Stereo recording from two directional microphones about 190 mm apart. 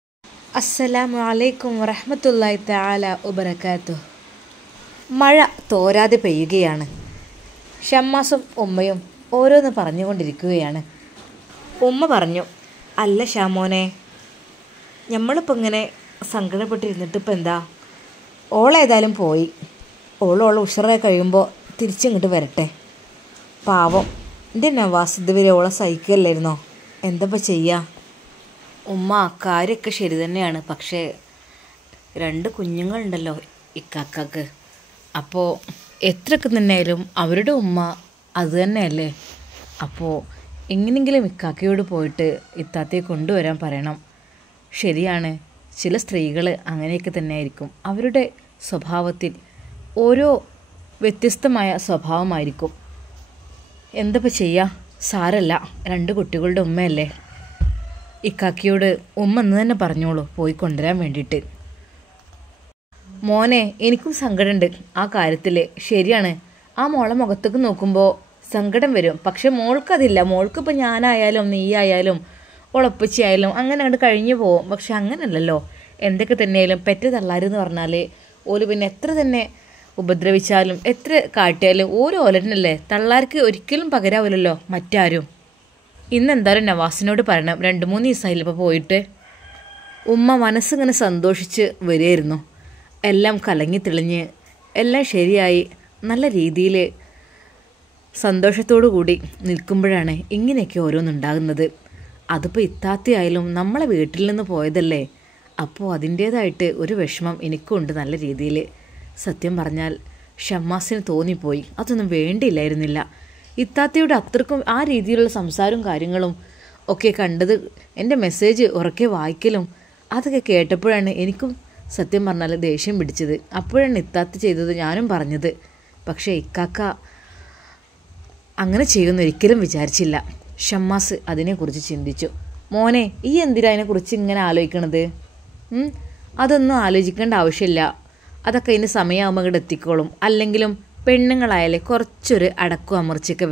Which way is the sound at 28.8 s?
5° right (ahead or behind).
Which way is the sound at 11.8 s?
Centre (ahead or behind).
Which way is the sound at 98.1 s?
10° right (ahead or behind).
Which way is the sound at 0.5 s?
10° right (ahead or behind).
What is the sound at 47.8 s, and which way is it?
Speech, 5° right (ahead or behind).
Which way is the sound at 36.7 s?
10° left (ahead or behind).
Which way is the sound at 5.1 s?
10° right (ahead or behind).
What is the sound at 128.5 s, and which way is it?
A woman's voice, 5° right (ahead or behind).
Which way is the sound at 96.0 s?
5° right (ahead or behind).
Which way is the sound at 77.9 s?
35° left (ahead or behind).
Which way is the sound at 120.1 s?
Centre (ahead or behind).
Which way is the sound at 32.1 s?
10° right (ahead or behind).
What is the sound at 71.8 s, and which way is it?
A woman's voice, 10° right (ahead or behind).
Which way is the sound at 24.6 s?
15° left (ahead or behind).